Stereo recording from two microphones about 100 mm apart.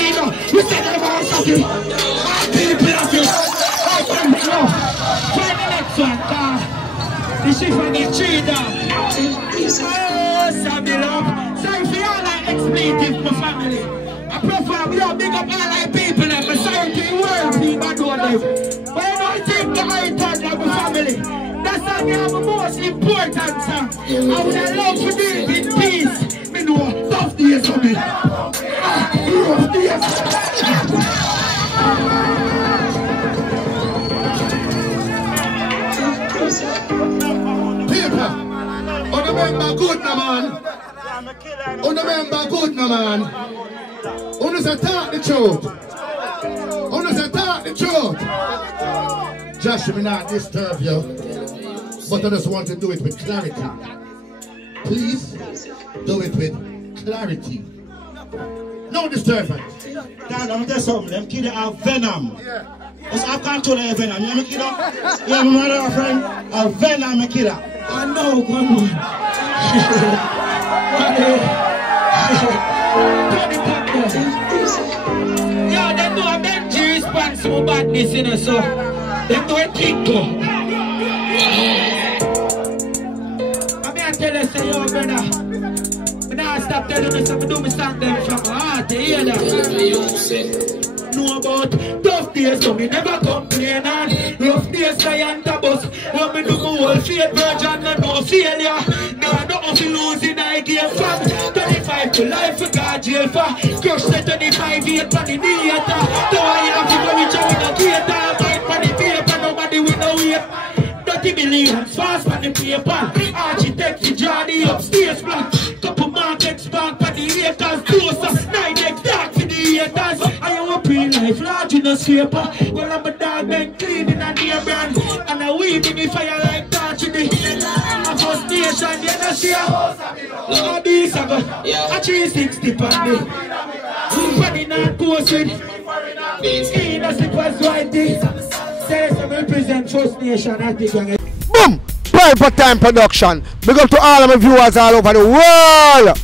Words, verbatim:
You said that about something. I keep it up. I can't be low. Try the next one. Uh, the shift on the tree down. Oh, Sammy love. So if you all like expletive for family, I prefer we don't big up all like people and my society world people do them. But I don't think the high touch of my family. That's why we have the most important song. I would have loved to do it in peace. Me know tough days for me. Ah, rough days. People, on remember good no man. On remember good no man. On say talk the truth. On say talk the truth. Josh, me not disturb you, but I just want to do it with clarity. Please do it with clarity. No disturbance. Dad, I'm just something. Them kids have venom. Because I can't tell you venom. You know, kid? Yeah, my mother, friend. A venom, kid. I know, come on. Yeah, they know a Benji responsible badness, you know, so they know a tinkle. I mean, I tell you, say, yo, brother. I stop telling me something, do me song them from my heart, you hear that? Know about tough days, so me never complain on. Rough days, I and the bus. When me do my whole fake version, and no failure. Now nothing to lose in I game from twenty-five to life for God jail for. Crush the twenty-five eight on the theater. Now I have to go reach out with a theater. Fight for the paper, nobody will know it. thirty millions fast on the paper. Architect, you draw the upstairs block. Couple markets back for the haters. Close nine X dark for the haters. I am a pre-life large in a scraper. Well, I'm a dog man cleaning a near brand. And I weave in the fire like torch in the first nation. You know, see look at this, I got a three sixty pound. Funny not posted. In a slippers whitey. Says I represent First Nation. I think. Boom! Private Time Production. Big up to all of my viewers all over the world.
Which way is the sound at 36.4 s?
10° right (ahead or behind).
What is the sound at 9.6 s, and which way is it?
Music, 25° left (ahead or behind).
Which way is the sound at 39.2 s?
15° right (ahead or behind).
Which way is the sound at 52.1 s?
15° right (ahead or behind).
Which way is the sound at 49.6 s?
20° right (ahead or behind).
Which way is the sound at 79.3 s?
5° right (ahead or behind).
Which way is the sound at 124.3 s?
10° right (ahead or behind).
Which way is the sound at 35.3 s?
15° left (ahead or behind).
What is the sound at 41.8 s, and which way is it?
A man's voice, 10° right (ahead or behind).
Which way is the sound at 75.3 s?
10° right (ahead or behind).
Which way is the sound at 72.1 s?
10° right (ahead or behind).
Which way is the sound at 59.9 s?
10° right (ahead or behind).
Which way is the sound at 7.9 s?
Centre (ahead or behind).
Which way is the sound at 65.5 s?
10° right (ahead or behind).